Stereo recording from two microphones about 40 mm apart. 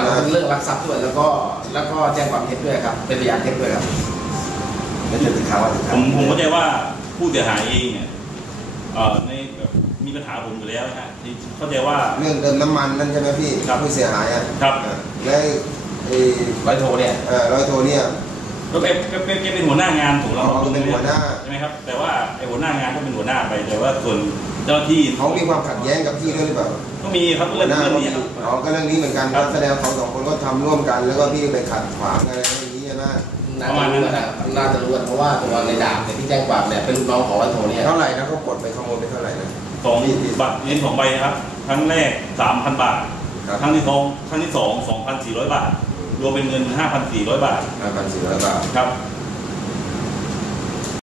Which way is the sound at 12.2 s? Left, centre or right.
Right.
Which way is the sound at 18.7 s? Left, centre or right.
Centre.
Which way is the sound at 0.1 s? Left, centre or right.
Centre.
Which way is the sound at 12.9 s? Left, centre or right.
Centre.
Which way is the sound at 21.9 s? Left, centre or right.
Centre.